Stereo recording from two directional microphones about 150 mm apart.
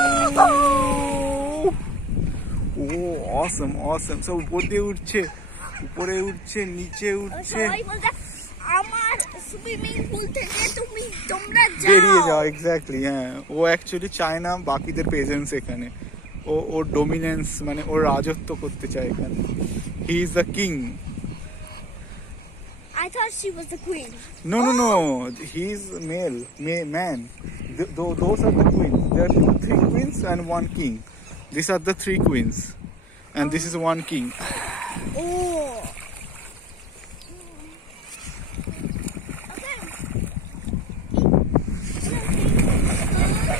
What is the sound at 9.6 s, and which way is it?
Speech, 55° left (ahead or behind).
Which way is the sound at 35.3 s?
25° left (ahead or behind).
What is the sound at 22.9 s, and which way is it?
Speech, 50° left (ahead or behind).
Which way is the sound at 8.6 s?
50° left (ahead or behind).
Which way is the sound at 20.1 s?
10° left (ahead or behind).